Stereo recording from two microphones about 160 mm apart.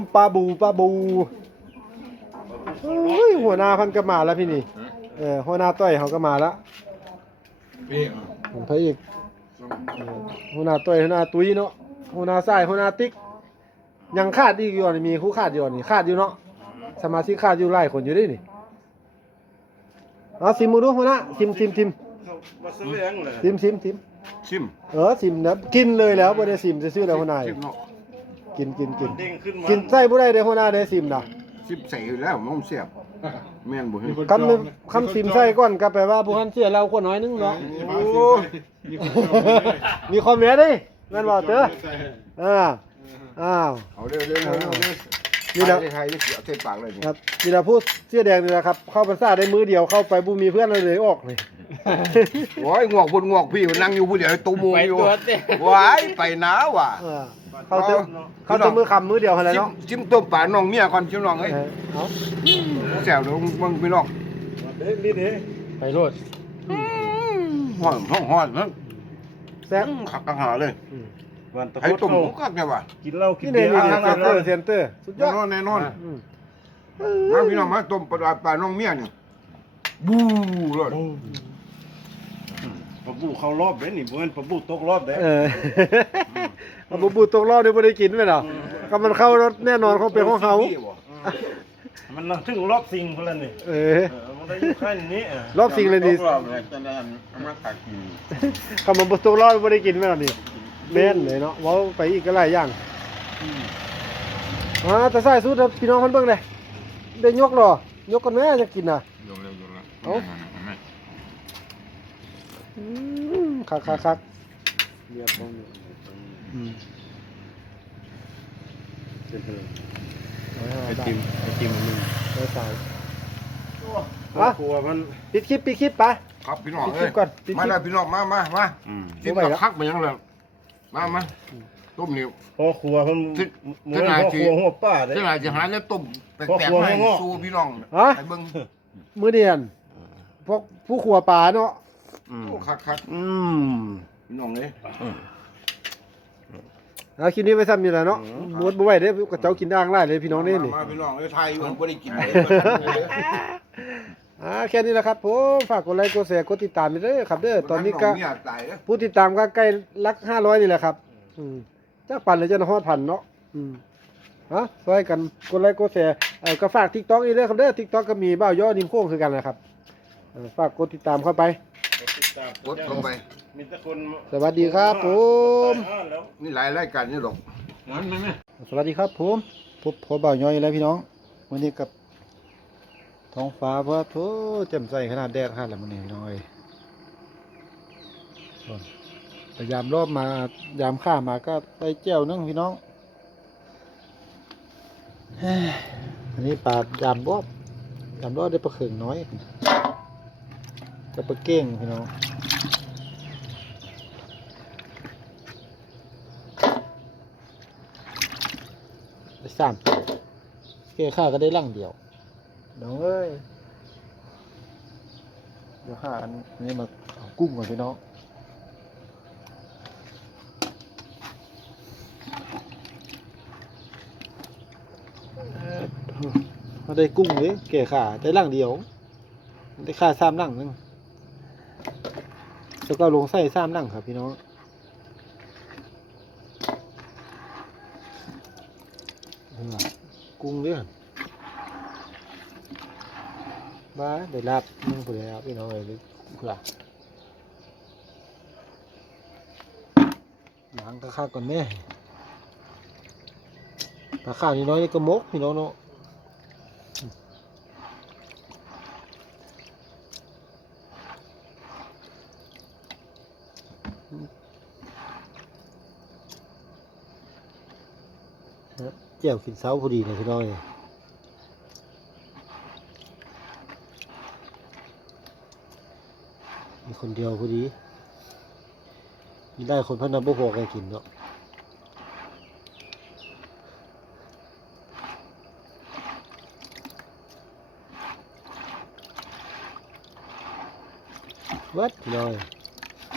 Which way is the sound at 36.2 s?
35° right (ahead or behind).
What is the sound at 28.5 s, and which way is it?
A man's voice, 20° right (ahead or behind).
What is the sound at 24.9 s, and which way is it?
A man's voice, 15° right (ahead or behind).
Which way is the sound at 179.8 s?
25° right (ahead or behind).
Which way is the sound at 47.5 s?
15° right (ahead or behind).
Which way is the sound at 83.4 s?
50° right (ahead or behind).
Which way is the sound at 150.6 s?
45° left (ahead or behind).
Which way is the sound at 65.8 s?
45° left (ahead or behind).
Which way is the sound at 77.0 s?
10° right (ahead or behind).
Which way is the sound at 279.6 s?
25° right (ahead or behind).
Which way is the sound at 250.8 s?
25° right (ahead or behind).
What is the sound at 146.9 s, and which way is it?
Speech, 5° right (ahead or behind).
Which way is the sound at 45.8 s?
Centre (ahead or behind).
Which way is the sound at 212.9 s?
10° left (ahead or behind).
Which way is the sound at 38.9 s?
30° right (ahead or behind).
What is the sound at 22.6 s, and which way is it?
A man's voice, 70° right (ahead or behind).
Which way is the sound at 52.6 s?
5° left (ahead or behind).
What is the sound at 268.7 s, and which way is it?
Speech, 20° right (ahead or behind).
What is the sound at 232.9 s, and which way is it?
Speech, 5° right (ahead or behind).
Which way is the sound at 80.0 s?
10° left (ahead or behind).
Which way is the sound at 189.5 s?
5° right (ahead or behind).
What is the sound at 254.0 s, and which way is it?
Speech, 20° right (ahead or behind).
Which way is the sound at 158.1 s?
10° left (ahead or behind).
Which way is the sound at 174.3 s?
15° right (ahead or behind).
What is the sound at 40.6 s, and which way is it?
Speech, centre (ahead or behind).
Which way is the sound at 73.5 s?
10° right (ahead or behind).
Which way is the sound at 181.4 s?
5° right (ahead or behind).